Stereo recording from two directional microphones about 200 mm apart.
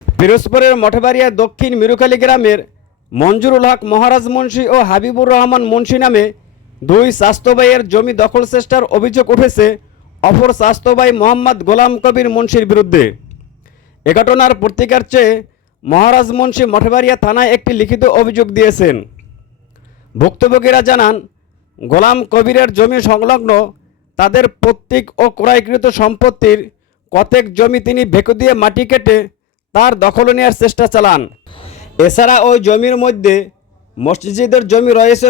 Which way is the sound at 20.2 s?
40° left (ahead or behind).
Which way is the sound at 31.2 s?
25° left (ahead or behind).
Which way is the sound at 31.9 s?
40° left (ahead or behind).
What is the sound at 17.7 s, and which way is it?
Speech, 40° left (ahead or behind).